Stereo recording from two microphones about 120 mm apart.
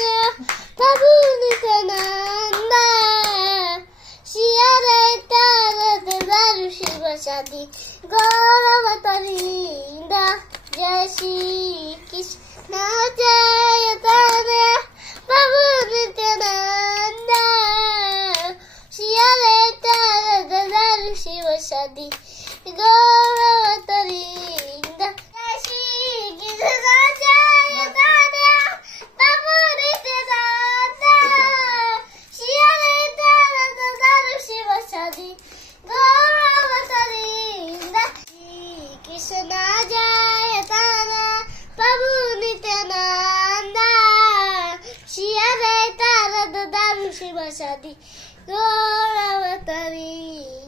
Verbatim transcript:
शादी गौरवतरींदा जय श्री कृष्ण जय तने प्रभु नित्यानंद सियारे तार शिव शादी गौरवतरींदा जय श्री कृष्ण जय तने प्रभु नित्यानंद सियारे तार शिव शादी कृष्ण जय तारा प्रभु नित्यानंद सिया रे तारा दारू शिव शादी गौरवतरी।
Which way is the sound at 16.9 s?
5° left (ahead or behind).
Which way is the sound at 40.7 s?
10° left (ahead or behind).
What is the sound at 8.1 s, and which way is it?
Child singing, 15° left (ahead or behind).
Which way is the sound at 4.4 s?
5° left (ahead or behind).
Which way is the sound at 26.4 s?
Centre (ahead or behind).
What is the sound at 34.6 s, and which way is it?
Child singing, centre (ahead or behind).